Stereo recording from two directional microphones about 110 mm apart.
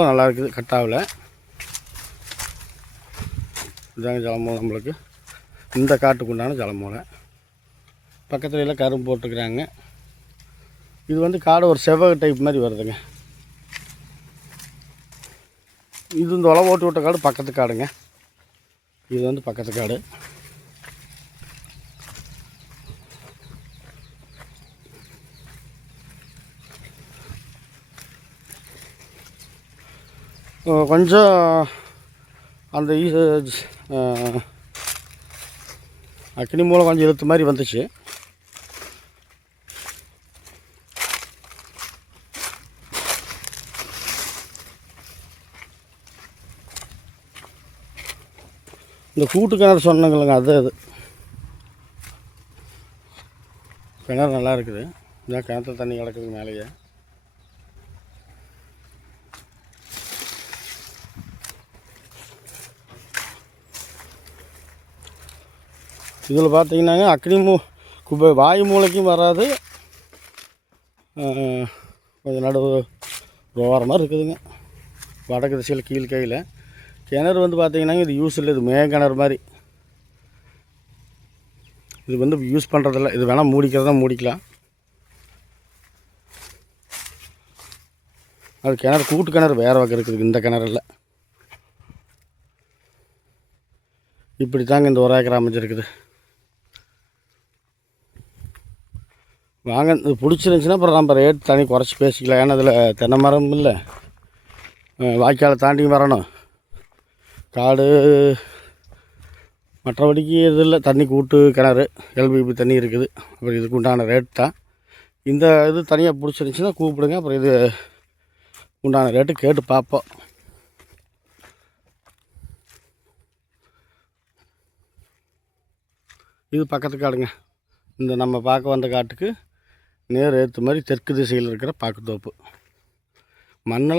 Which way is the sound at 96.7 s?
35° right (ahead or behind).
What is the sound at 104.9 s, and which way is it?
Speech, 55° right (ahead or behind).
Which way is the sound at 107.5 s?
50° right (ahead or behind).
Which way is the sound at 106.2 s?
50° right (ahead or behind).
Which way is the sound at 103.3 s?
80° right.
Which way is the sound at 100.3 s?
50° right (ahead or behind).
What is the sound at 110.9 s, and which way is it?
A man's voice, 40° right (ahead or behind).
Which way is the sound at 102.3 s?
35° right (ahead or behind).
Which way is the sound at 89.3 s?
35° right (ahead or behind).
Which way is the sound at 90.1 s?
50° right (ahead or behind).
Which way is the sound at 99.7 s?
35° right (ahead or behind).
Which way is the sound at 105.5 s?
30° right (ahead or behind).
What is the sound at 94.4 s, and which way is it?
A man's voice, 50° right (ahead or behind).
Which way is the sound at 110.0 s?
75° right (ahead or behind).